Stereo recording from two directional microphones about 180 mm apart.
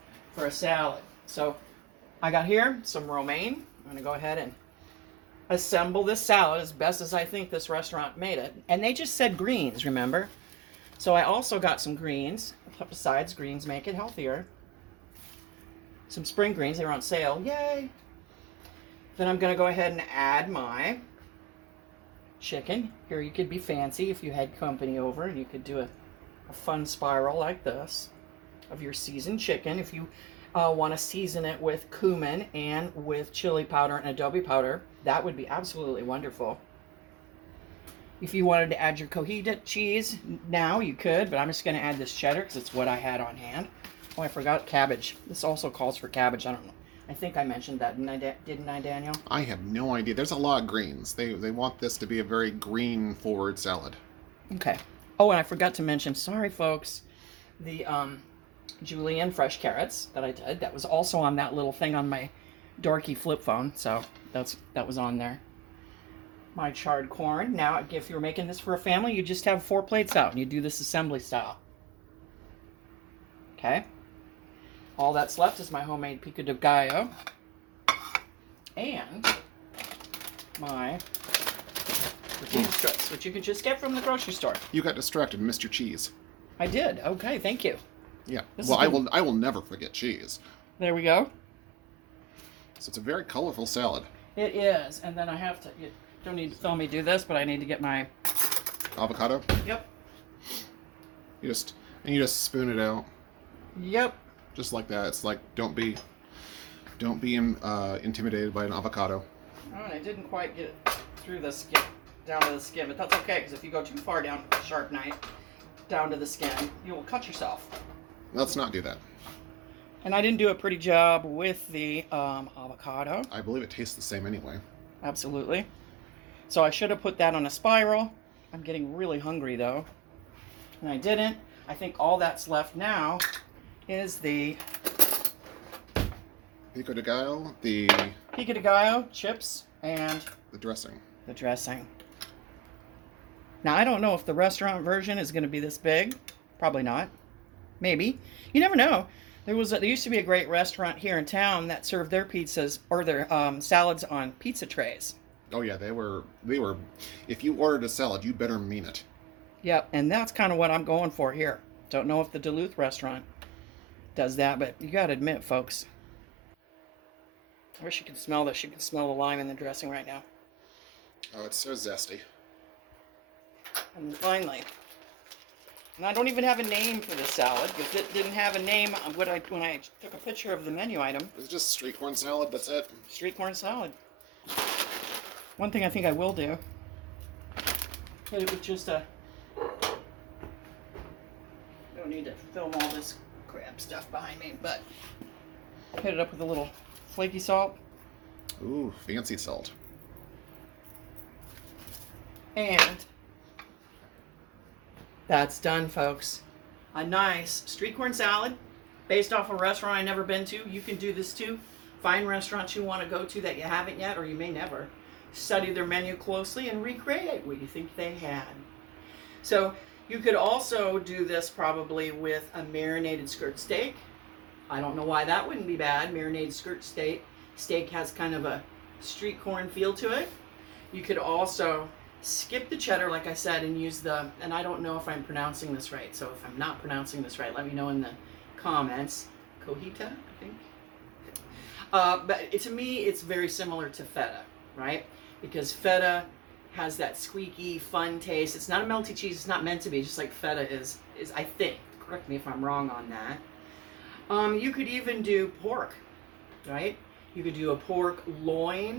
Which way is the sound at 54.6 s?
35° left (ahead or behind).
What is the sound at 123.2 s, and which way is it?
Speech, centre (ahead or behind).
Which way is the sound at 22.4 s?
45° left (ahead or behind).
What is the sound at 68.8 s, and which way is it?
Speech, 45° left (ahead or behind).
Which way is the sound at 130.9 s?
60° left (ahead or behind).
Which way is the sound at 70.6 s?
50° left (ahead or behind).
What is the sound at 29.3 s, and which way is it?
Speech, 45° left (ahead or behind).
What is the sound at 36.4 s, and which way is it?
Speech, 40° left (ahead or behind).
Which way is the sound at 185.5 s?
50° left (ahead or behind).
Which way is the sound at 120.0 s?
45° left (ahead or behind).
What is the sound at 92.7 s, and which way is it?
Speech, centre (ahead or behind).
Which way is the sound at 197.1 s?
55° left (ahead or behind).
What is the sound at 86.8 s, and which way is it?
Speech, 55° left (ahead or behind).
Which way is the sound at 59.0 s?
35° left (ahead or behind).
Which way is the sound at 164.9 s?
45° left (ahead or behind).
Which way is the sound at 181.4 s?
Centre (ahead or behind).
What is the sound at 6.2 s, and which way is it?
Speech, 55° left (ahead or behind).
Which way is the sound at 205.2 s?
10° right (ahead or behind).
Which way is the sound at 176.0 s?
55° left (ahead or behind).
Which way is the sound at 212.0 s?
5° right (ahead or behind).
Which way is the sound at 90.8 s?
55° left (ahead or behind).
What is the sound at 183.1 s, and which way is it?
Speech, 50° left (ahead or behind).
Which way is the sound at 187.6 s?
45° left (ahead or behind).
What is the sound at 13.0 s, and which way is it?
Speech, 40° left (ahead or behind).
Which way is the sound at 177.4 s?
40° left (ahead or behind).